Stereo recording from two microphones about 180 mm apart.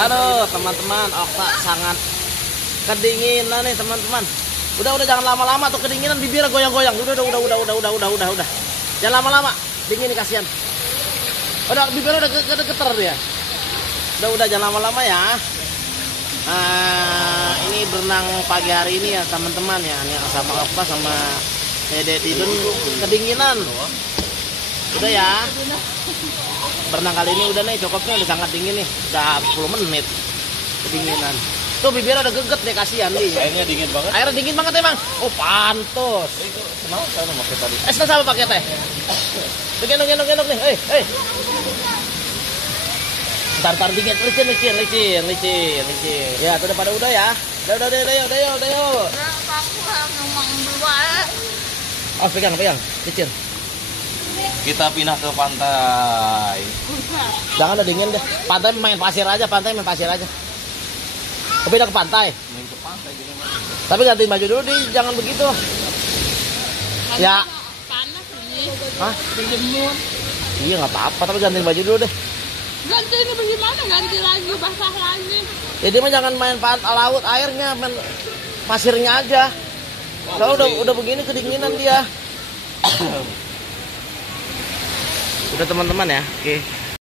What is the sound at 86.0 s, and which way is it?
Speech, 5° right (ahead or behind).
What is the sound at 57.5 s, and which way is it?
Speech, 20° right (ahead or behind).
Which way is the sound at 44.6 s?
5° right (ahead or behind).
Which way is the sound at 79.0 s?
10° right (ahead or behind).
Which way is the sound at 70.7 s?
15° right (ahead or behind).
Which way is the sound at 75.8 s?
15° right (ahead or behind).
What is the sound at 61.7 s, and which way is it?
Speech, 20° right (ahead or behind).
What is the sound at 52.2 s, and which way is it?
Speech, 45° right (ahead or behind).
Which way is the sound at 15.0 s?
15° right (ahead or behind).